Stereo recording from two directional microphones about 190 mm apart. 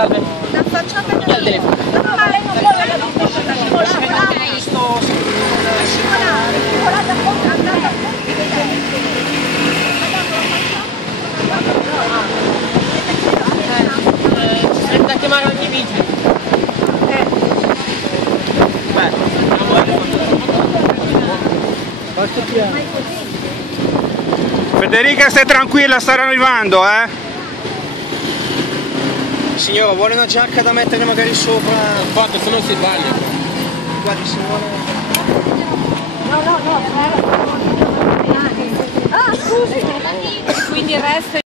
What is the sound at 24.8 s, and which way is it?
Speech, 5° left (ahead or behind).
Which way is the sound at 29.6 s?
45° left (ahead or behind).